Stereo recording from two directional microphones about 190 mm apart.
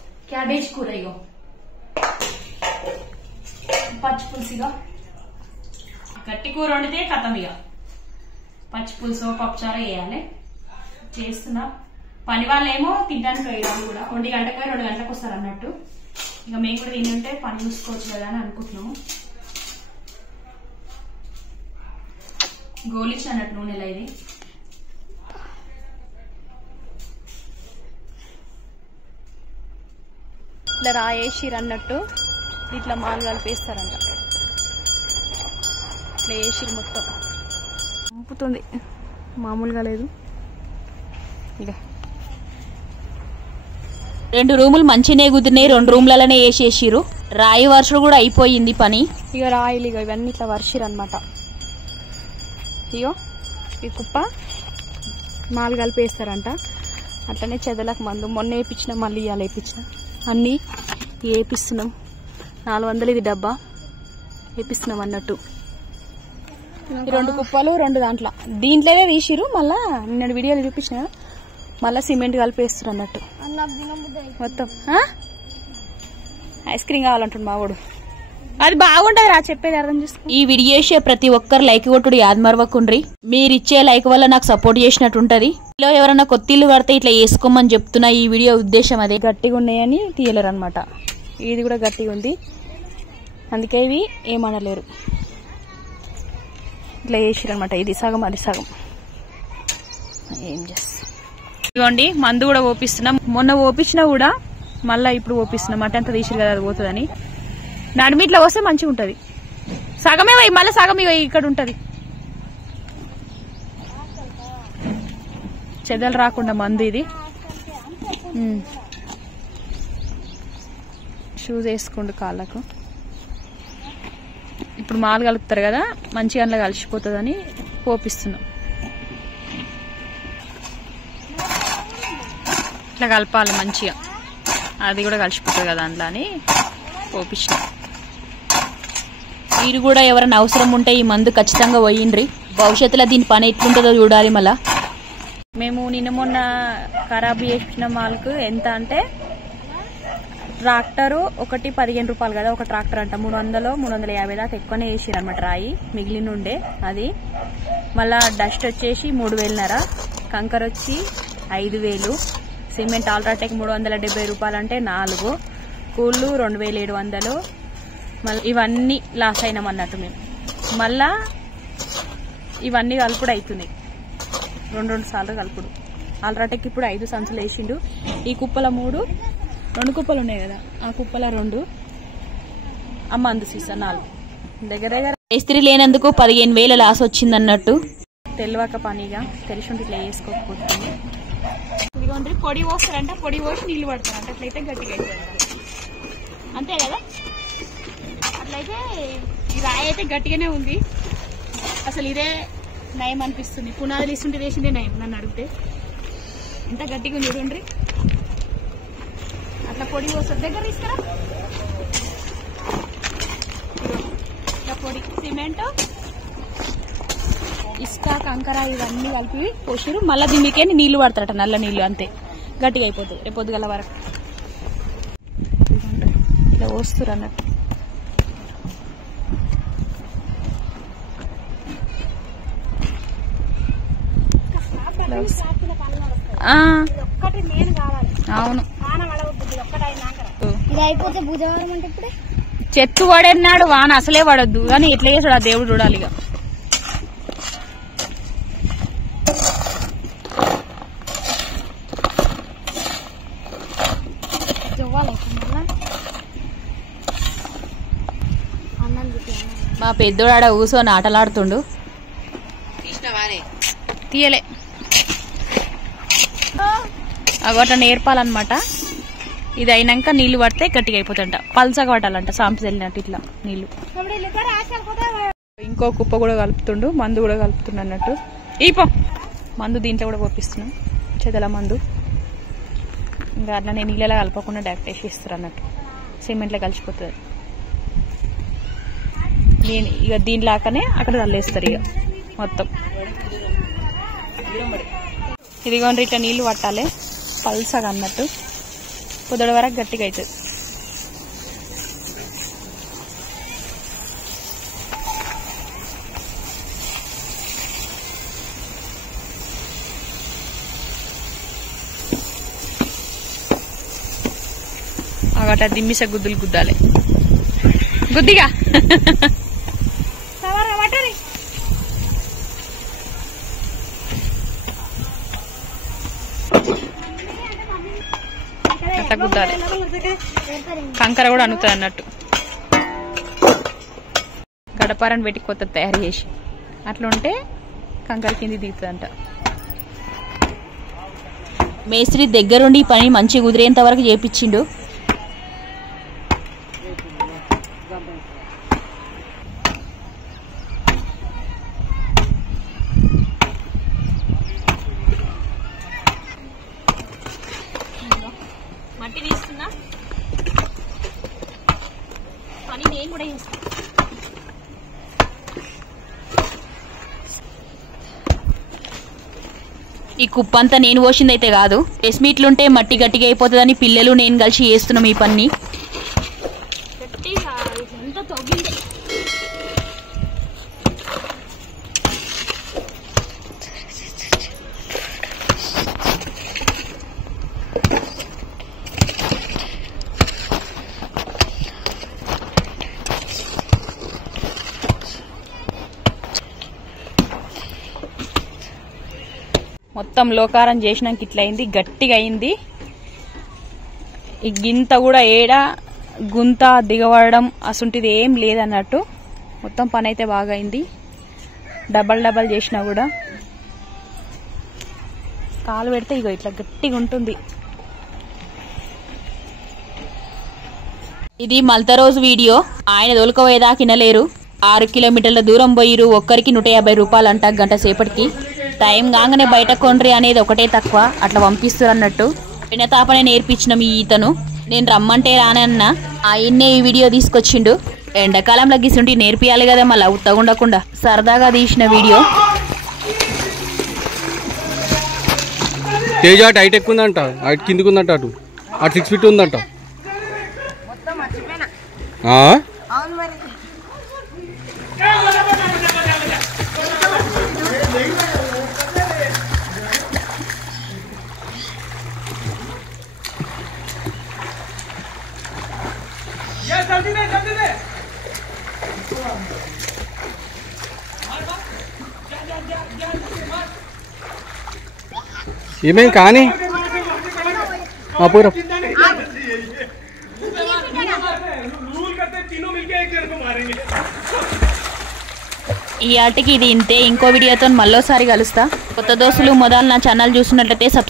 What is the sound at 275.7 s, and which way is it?
Speech, centre (ahead or behind).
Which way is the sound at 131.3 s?
Centre (ahead or behind).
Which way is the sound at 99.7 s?
55° left (ahead or behind).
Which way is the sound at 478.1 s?
Centre (ahead or behind).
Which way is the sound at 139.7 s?
30° right (ahead or behind).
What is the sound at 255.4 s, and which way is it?
Stir, 5° right (ahead or behind).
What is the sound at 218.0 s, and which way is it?
A woman's voice, 15° right (ahead or behind).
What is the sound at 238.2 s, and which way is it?
Speech, centre (ahead or behind).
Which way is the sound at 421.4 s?
30° right (ahead or behind).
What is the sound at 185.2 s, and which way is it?
Speech, 30° right (ahead or behind).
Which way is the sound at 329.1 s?
Centre (ahead or behind).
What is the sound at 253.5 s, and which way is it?
Scrape, 5° right (ahead or behind).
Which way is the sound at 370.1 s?
25° right (ahead or behind).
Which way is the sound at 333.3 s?
20° left (ahead or behind).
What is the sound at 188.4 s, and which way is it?
A woman's voice, 10° right (ahead or behind).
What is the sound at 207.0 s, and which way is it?
Speech, 5° left (ahead or behind).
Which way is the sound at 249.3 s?
Centre (ahead or behind).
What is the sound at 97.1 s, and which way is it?
A woman's voice, 10° left (ahead or behind).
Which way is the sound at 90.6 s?
10° left (ahead or behind).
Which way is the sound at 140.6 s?
25° right (ahead or behind).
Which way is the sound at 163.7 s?
10° right (ahead or behind).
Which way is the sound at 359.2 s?
Centre (ahead or behind).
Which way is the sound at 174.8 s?
15° right (ahead or behind).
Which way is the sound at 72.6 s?
15° right (ahead or behind).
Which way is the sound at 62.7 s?
5° right (ahead or behind).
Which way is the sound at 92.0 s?
15° left (ahead or behind).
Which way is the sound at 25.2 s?
Centre (ahead or behind).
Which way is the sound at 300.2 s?
15° right (ahead or behind).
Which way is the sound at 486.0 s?
25° right (ahead or behind).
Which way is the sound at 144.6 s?
5° right (ahead or behind).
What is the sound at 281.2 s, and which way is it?
Speech, 5° left (ahead or behind).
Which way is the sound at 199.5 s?
Centre (ahead or behind).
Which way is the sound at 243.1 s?
5° left (ahead or behind).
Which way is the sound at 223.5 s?
10° right (ahead or behind).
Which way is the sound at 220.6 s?
20° right (ahead or behind).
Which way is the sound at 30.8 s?
10° left (ahead or behind).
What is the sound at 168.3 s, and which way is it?
A woman's voice, 5° right (ahead or behind).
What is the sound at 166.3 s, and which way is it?
A woman's voice, 5° right (ahead or behind).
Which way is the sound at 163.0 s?
5° right (ahead or behind).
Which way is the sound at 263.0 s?
55° right (ahead or behind).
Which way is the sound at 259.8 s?
25° right (ahead or behind).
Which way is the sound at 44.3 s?
30° right (ahead or behind).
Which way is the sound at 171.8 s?
20° left (ahead or behind).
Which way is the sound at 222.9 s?
30° right (ahead or behind).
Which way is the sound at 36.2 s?
Centre (ahead or behind).